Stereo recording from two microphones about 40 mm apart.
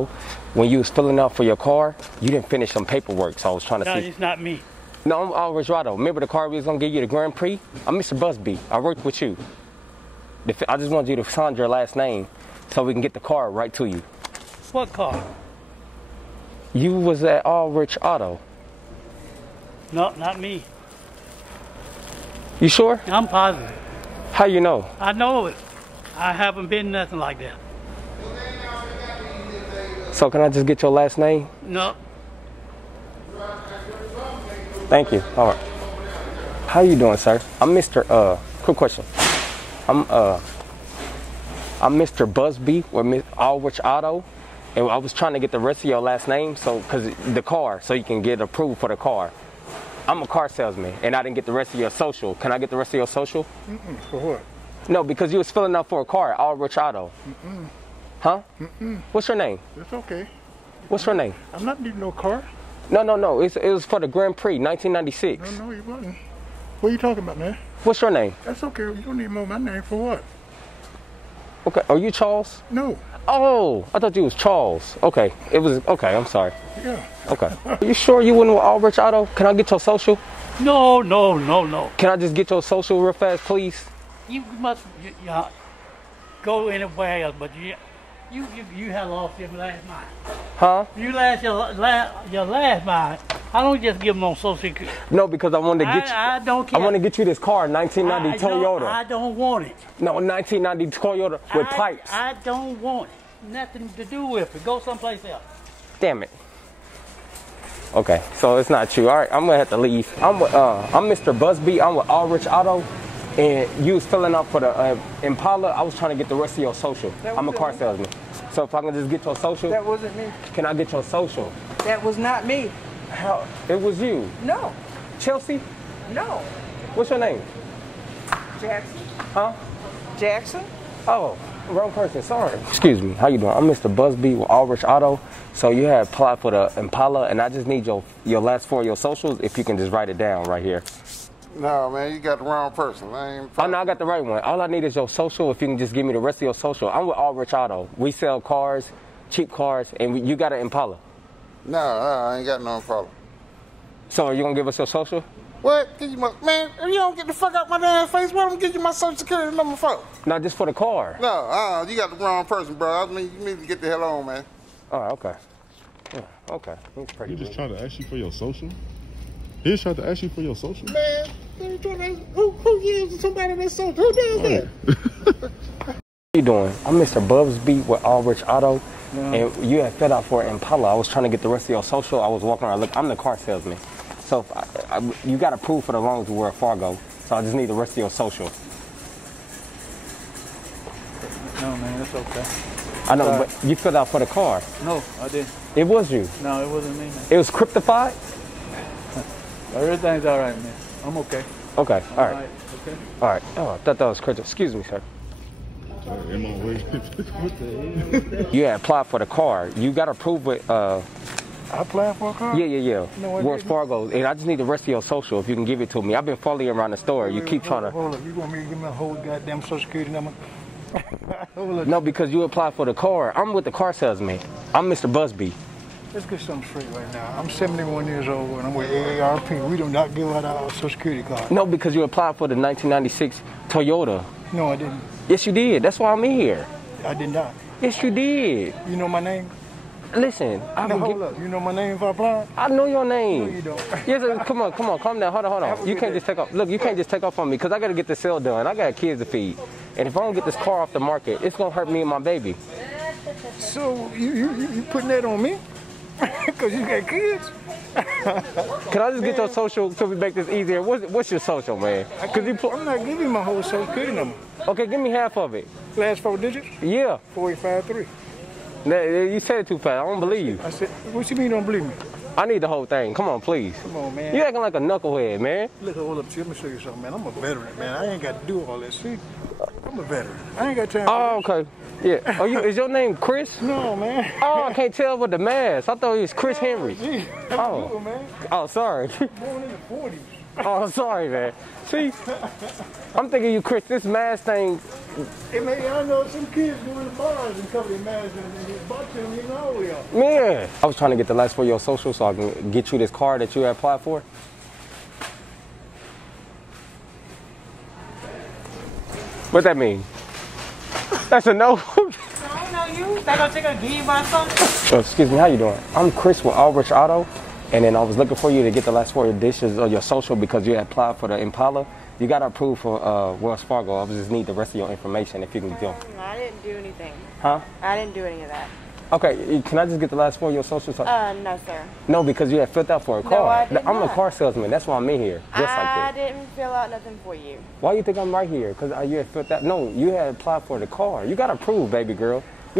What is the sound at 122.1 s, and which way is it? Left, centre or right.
Speech, left.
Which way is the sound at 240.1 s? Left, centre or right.
Left.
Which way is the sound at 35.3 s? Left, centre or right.
Left.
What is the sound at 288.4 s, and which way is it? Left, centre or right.
Speech, left.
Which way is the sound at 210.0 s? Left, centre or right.
Left.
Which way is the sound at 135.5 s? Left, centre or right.
Left.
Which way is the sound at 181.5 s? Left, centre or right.
Left.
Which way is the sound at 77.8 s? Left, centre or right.
Left.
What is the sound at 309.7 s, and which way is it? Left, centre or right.
Speech, left.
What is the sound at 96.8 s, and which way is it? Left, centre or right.
Speech, left.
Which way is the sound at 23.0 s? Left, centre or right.
Right.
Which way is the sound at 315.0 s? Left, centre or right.
Left.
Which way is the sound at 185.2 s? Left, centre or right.
Left.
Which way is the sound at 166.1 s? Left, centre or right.
Right.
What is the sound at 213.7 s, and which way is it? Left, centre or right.
Speech, left.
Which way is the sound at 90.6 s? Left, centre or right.
Left.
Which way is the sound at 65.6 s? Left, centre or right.
Centre.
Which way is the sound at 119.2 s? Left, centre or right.
Left.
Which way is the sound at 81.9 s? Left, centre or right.
Centre.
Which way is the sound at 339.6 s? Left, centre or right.
Left.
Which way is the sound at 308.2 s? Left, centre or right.
Centre.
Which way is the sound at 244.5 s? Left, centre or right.
Left.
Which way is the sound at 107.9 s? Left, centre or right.
Left.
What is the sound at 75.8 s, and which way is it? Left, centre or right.
Speech, centre.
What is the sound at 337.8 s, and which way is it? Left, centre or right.
A man's voice, left.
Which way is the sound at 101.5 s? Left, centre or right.
Left.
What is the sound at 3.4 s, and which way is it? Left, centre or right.
Speech, left.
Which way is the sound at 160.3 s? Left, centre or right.
Left.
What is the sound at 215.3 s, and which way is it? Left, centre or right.
Speech, left.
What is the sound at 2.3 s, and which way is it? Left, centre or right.
Speech, left.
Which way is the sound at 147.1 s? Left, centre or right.
Left.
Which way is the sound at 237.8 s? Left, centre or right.
Left.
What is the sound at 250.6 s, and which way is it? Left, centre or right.
Speech, centre.